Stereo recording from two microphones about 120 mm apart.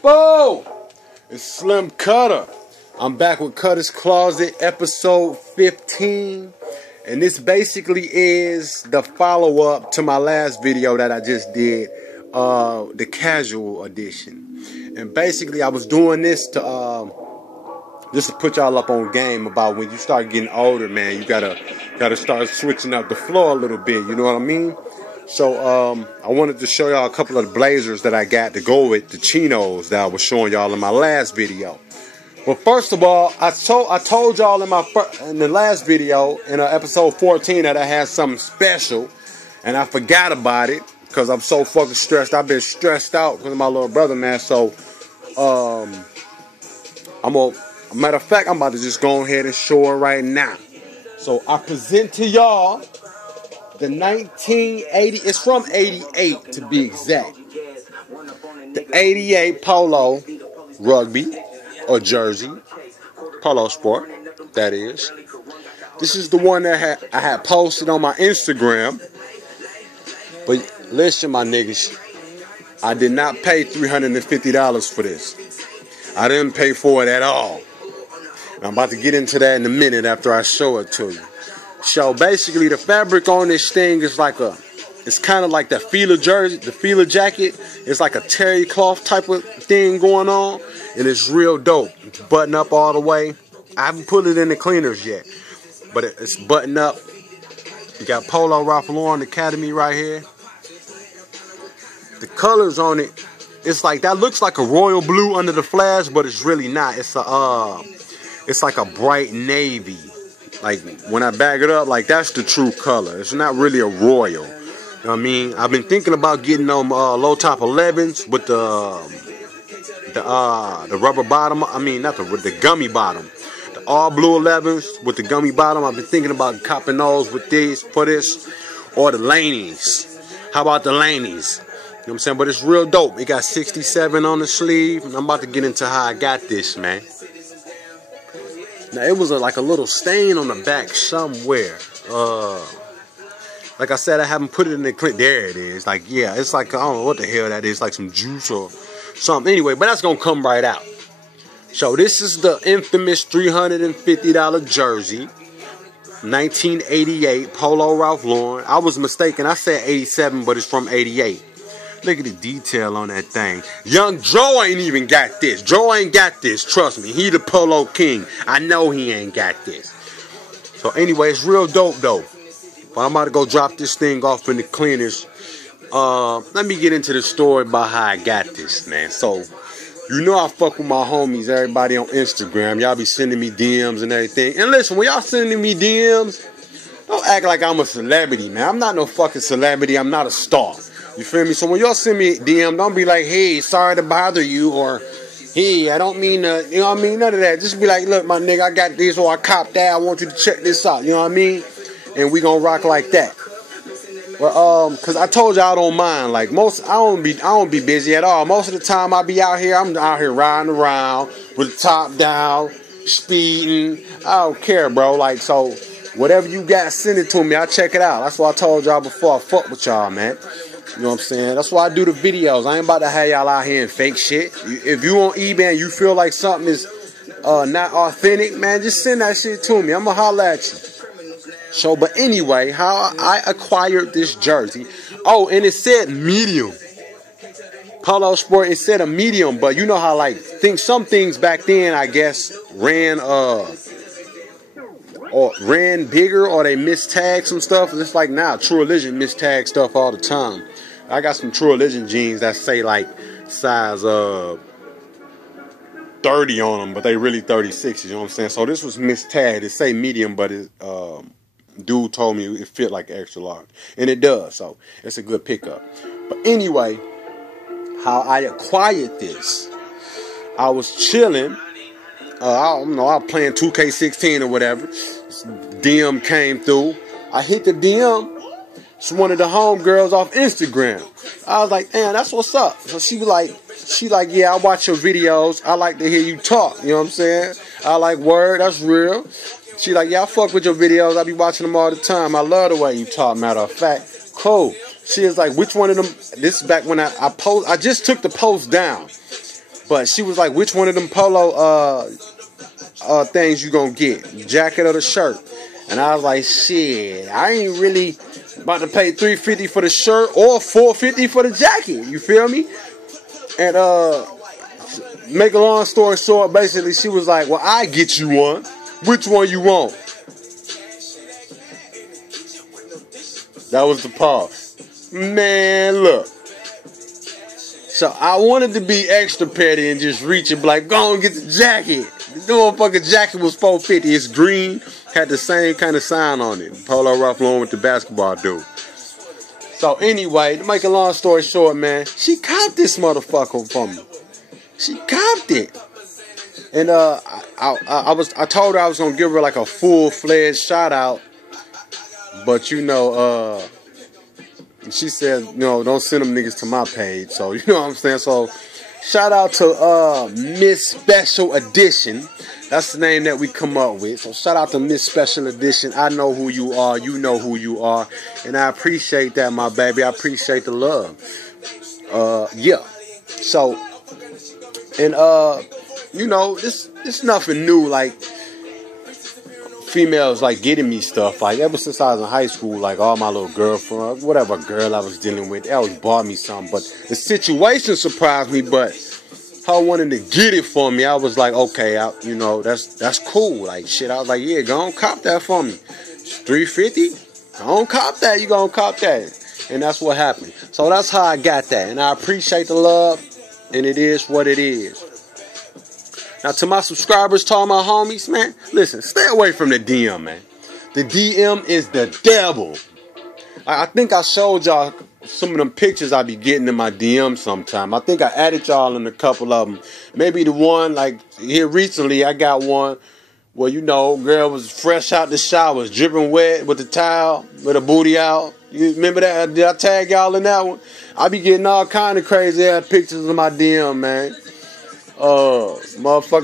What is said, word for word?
Bo! It's Slim Cutter. I'm back with Cutter's Closet episode fifteen. And this basically is the follow-up to my last video that I just did, uh, the casual edition. And basically I was doing this to, um, just to put y'all up on game about when you start getting older, man, you gotta, gotta start switching up the floor a little bit, you know what I mean? So, um, I wanted to show y'all a couple of the blazers that I got to go with the chinos that I was showing y'all in my last video. Well, first of all, I told I told y'all in my in the last video, in uh, episode fourteen, that I had something special, and I forgot about it because I'm so fucking stressed. I've been stressed out because of my little brother, man. So, um, I'm a matter of fact, I'm about to just go ahead and show it right now. So I present to y'all the nineteen eighty. It's from eighty-eight to be exact. The eighty-eight Polo Rugby. Or jersey, Polo Sport, that is. This is the one that had, I had posted on my Instagram. But listen, my niggas, I did not pay three hundred fifty dollars for this. I didn't pay for it at all. And I'm about to get into that in a minute after I show it to you. So basically, the fabric on this thing is like a, it's kind of like that feeler jersey, the feeler jacket. It's like a terry cloth type of thing going on. And it's real dope. It's buttoned up all the way. I haven't put it in the cleaners yet. But it's buttoned up. You got Polo Ralph Lauren Academy right here. The colors on it, it's like, that looks like a royal blue under the flash, but it's really not. It's a, uh, it's like a bright navy. Like, when I bag it up, like, that's the true color. It's not really a royal. You know what I mean? I've been thinking about getting them uh, low top elevens with the... Um, The uh the rubber bottom, I mean not the with the gummy bottom, the all blue elevens with the gummy bottom. I've been thinking about copping those with these for this, or the Laneys. How about the Laneys? You know what I'm saying? But it's real dope. It got sixty-seven on the sleeve, and I'm about to get into how I got this, man. Now it was a, like a little stain on the back somewhere. Uh, like I said, I haven't put it in the clip. There it is. Like yeah, it's like I don't know what the hell that is. Like some juice or something. Anyway, but that's gonna come right out. So this is the infamous three hundred fifty dollar jersey, nineteen eighty-eight Polo Ralph Lauren. I was mistaken. I said eighty-seven, but it's from eighty-eight. Look at the detail on that thing. Young Joe ain't even got this. Joe ain't got this. Trust me, he the Polo King. I know he ain't got this. So anyway, it's real dope though. But I'm about to go drop this thing off in the cleaners. Uh, let me get into the story about how I got this, man. So, you know I fuck with my homies, everybody on Instagram. Y'all be sending me D Ms and everything. And listen, when y'all sending me D Ms, don't act like I'm a celebrity, man. I'm not no fucking celebrity. I'm not a star. You feel me? So when y'all send me D M, don't be like, hey, sorry to bother you, or hey, I don't mean to, you know what I mean? None of that. Just be like, look, my nigga, I got this, or I copped that. I want you to check this out. You know what I mean? And we gonna rock like that. Well, um, cause I told y'all I don't mind. Like most, I don't be, I don't be busy at all. Most of the time I be out here, I'm out here riding around with the top down, speeding. I don't care, bro. Like so, whatever you got, send it to me. I'll check it out. That's what I told y'all before I fuck with y'all, man. You know what I'm saying? That's why I do the videos. I ain't about to have y'all out here and fake shit. If you on eBay and you feel like something is uh, not authentic, man, just send that shit to me. I'ma holler at you. So, but anyway, how I acquired this jersey. Oh, and it said medium. Polo Sport, it said a medium, but you know how like think some things back then I guess ran uh or ran bigger, or they mistagged some stuff. It's like now True Religion mistag stuff all the time. I got some True Religion jeans that say like size uh thirty on them, but they really thirty-six, you know what I'm saying? So this was mistagged. It say medium, but it um dude told me it fit like extra large, and it does, so it's a good pickup. But anyway, how I acquired this, I was chilling. Uh, I don't know, I was playing two K sixteen or whatever. D M came through. I hit the D M. It's one of the homegirls off Instagram. I was like, damn, that's what's up. So she was like, she like, yeah, I watch your videos. I like to hear you talk. You know what I'm saying? I like word. That's real. She like, yeah, I fuck with your videos. I be watching them all the time. I love the way you talk, matter of fact. Cool. She is like, which one of them? This is back when I, I post. I just took the post down. But she was like, which one of them polo uh, uh, things you gonna get? Jacket or the shirt? And I was like, shit, I ain't really about to pay three fifty for the shirt or four fifty for the jacket. You feel me? And uh, make a long story short, basically, she was like, well, I get you one. Which one you want? That was the pause. Man, look. So I wanted to be extra petty and just reach and be like, go and get the jacket. The motherfucking jacket was four fifty. It's green. Had the same kind of sign on it. Polo Ralph Lauren with the basketball dude. So anyway, to make a long story short, man, she copped this motherfucker from me. She copped it. And uh, I, I, I was, I told her I was gonna give her like a full-fledged shout out, but you know, uh, she said, you know, don't send them niggas to my page. So you know what I'm saying. So shout out to uh, Miss Special Edition. That's the name that we come up with. So shout out to Miss Special Edition. I know who you are. You know who you are. And I appreciate that, my baby. I appreciate the love. Uh, yeah. So, and, uh, you know, it's, it's nothing new. Like, females, like, getting me stuff. Like, ever since I was in high school, like, all my little girlfriend, whatever girl I was dealing with, they always bought me something. But the situation surprised me, but her wanting to get it for me, I was like, okay, I, you know, that's that's cool. Like, shit, I was like, yeah, go on cop that for me. It's three fifty? Go on cop that, you gonna cop that. And that's what happened. So that's how I got that. And I appreciate the love, and it is what it is. Now, to my subscribers, to all my homies, man, listen, stay away from the D M, man. The D M is the devil. I, I think I showed y'all some of them pictures I be getting in my D M sometime. I think I added y'all in a couple of them. Maybe the one, like, here recently, I got one where, you know, girl was fresh out the shower, dripping wet with the towel, with her booty out. You remember that? Did I tag y'all in that one? I be getting all kind of crazy ass pictures in my D M, man. Uh, motherfucker.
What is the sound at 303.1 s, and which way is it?
A man's voice, 5° right (ahead or behind).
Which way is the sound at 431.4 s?
15° right (ahead or behind).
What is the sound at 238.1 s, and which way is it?
A man's voice, 10° right (ahead or behind).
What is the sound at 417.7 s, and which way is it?
A man's voice, 20° right (ahead or behind).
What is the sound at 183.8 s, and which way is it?
Speech, 25° right (ahead or behind).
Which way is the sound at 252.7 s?
15° right (ahead or behind).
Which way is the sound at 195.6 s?
45° right (ahead or behind).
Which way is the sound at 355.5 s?
15° right (ahead or behind).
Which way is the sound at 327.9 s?
20° right (ahead or behind).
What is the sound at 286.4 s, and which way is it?
Speech, 5° left (ahead or behind).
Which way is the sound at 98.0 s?
Centre (ahead or behind).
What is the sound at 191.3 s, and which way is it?
Speech, centre (ahead or behind).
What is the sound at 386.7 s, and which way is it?
Speech, 30° right (ahead or behind).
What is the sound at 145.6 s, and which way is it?
Speech, 25° right (ahead or behind).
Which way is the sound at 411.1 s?
30° right (ahead or behind).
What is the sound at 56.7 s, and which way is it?
Speech, 40° left (ahead or behind).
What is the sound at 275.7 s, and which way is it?
Speech, 10° right (ahead or behind).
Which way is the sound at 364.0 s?
45° right (ahead or behind).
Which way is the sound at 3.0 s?
45° right (ahead or behind).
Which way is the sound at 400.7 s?
25° right (ahead or behind).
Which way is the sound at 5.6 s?
15° right (ahead or behind).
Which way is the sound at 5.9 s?
30° right (ahead or behind).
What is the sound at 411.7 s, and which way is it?
Speech, 5° right (ahead or behind).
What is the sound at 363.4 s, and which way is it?
Speech, 15° right (ahead or behind).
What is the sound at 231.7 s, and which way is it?
A man's voice, 30° right (ahead or behind).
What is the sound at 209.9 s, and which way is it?
Speech, 15° right (ahead or behind).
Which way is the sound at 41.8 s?
25° right (ahead or behind).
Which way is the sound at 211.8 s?
35° right (ahead or behind).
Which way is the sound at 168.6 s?
15° right (ahead or behind).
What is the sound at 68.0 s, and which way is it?
Speech, 15° right (ahead or behind).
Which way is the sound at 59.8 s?
35° right (ahead or behind).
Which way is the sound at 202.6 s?
25° right (ahead or behind).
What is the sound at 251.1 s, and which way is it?
A man's voice, 5° right (ahead or behind).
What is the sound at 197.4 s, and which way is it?
Speech, 10° right (ahead or behind).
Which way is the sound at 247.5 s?
25° right (ahead or behind).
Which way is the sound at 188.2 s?
25° right (ahead or behind).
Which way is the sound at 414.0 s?
35° right (ahead or behind).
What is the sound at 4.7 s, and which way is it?
Speech, 30° right (ahead or behind).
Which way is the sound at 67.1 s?
25° right (ahead or behind).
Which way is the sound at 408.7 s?
15° right (ahead or behind).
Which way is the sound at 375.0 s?
15° right (ahead or behind).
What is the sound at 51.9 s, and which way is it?
Speech, 90° left.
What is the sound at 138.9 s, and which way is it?
Speech, 25° right (ahead or behind).